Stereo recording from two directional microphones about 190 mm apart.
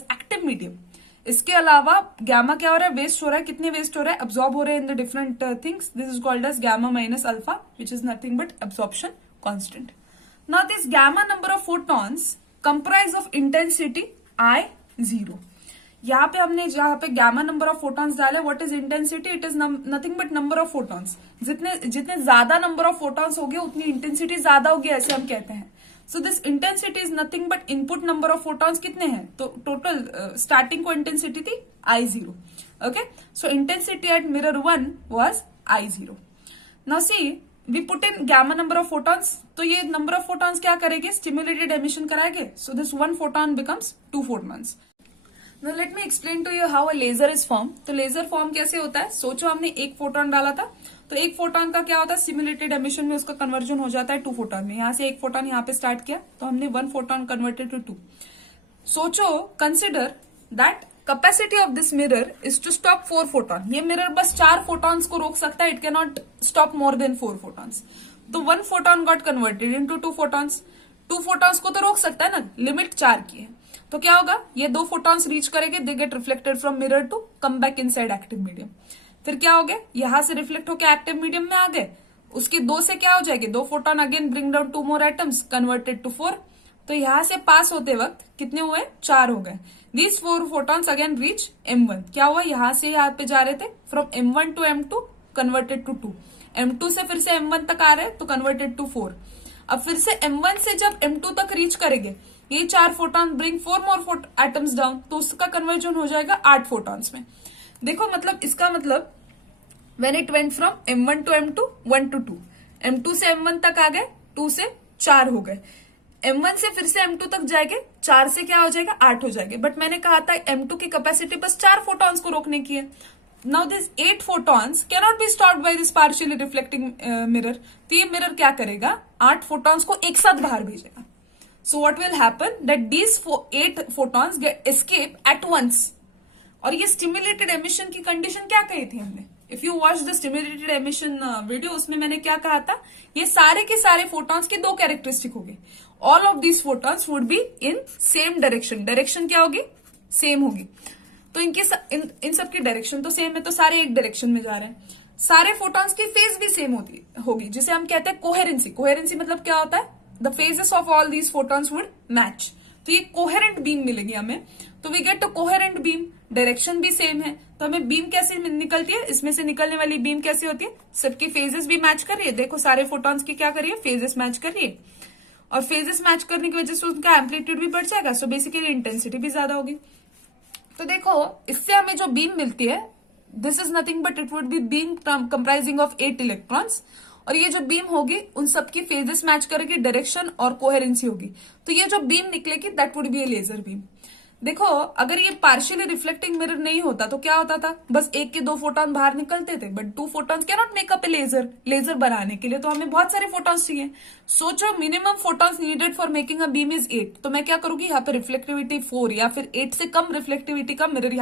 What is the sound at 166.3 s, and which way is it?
A woman's voice, 25° right (ahead or behind).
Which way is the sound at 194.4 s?
25° right (ahead or behind).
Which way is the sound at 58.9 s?
30° right (ahead or behind).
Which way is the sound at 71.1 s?
25° right (ahead or behind).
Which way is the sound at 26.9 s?
30° right (ahead or behind).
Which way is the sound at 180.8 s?
30° right (ahead or behind).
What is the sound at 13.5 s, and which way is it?
A woman's voice, 45° right (ahead or behind).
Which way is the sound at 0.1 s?
30° right (ahead or behind).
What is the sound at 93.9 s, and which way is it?
A woman's voice, 25° right (ahead or behind).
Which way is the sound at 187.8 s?
25° right (ahead or behind).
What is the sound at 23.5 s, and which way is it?
Speech, 30° right (ahead or behind).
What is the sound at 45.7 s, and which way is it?
A woman's voice, 25° right (ahead or behind).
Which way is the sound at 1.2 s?
30° right (ahead or behind).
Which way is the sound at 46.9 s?
30° right (ahead or behind).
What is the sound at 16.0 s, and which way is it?
A woman's voice, 30° right (ahead or behind).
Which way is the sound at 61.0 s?
45° right (ahead or behind).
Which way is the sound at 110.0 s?
40° right (ahead or behind).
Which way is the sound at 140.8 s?
30° right (ahead or behind).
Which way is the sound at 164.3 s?
30° right (ahead or behind).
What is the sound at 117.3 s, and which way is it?
A woman's voice, 45° right (ahead or behind).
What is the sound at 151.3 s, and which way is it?
A woman's voice, 40° right (ahead or behind).